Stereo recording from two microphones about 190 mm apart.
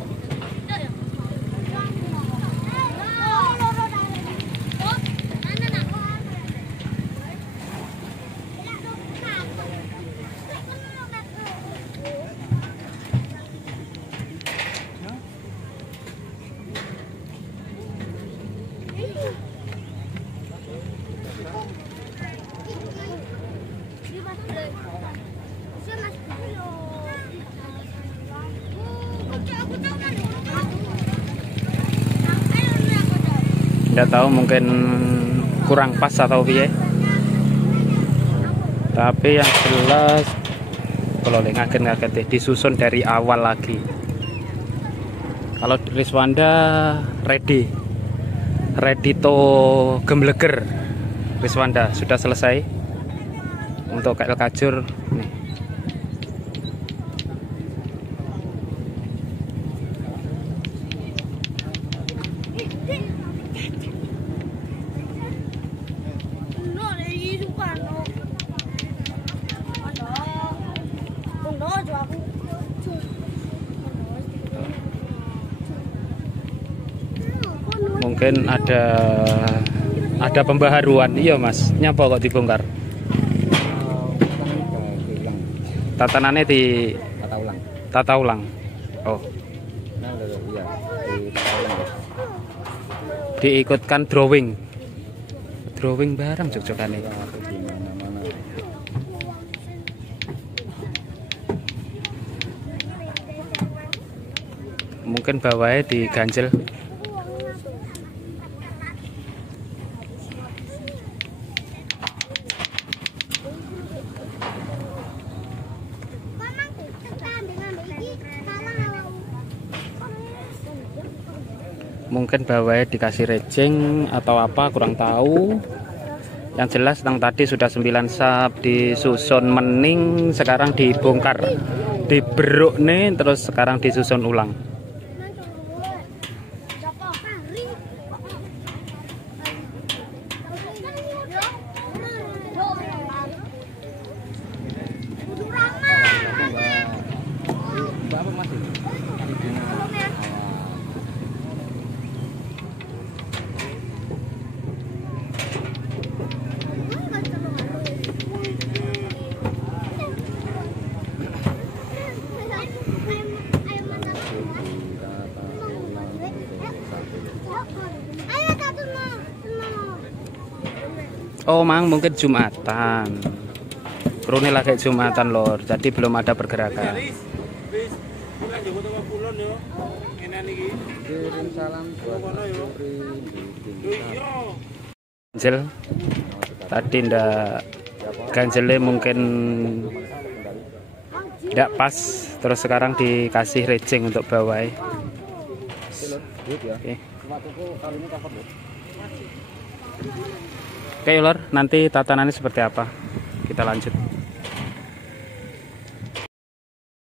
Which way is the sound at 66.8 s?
60° left (ahead or behind).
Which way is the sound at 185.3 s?
15° left (ahead or behind).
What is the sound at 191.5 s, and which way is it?
A man's voice, 15° left (ahead or behind).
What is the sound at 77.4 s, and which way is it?
Run, 50° left (ahead or behind).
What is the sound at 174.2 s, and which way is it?
Speech, 5° left (ahead or behind).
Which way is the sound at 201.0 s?
20° left (ahead or behind).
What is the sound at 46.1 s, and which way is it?
Speech, 35° left (ahead or behind).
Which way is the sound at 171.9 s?
10° right (ahead or behind).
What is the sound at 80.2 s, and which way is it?
Speech, centre (ahead or behind).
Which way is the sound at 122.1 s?
5° left (ahead or behind).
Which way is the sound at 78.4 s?
Centre (ahead or behind).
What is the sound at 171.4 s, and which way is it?
Speech, 10° left (ahead or behind).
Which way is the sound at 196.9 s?
20° left (ahead or behind).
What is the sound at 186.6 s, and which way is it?
A man's voice, 15° left (ahead or behind).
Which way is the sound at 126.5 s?
15° left (ahead or behind).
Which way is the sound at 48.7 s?
15° left (ahead or behind).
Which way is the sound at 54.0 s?
10° left (ahead or behind).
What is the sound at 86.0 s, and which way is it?
A man's voice, 5° left (ahead or behind).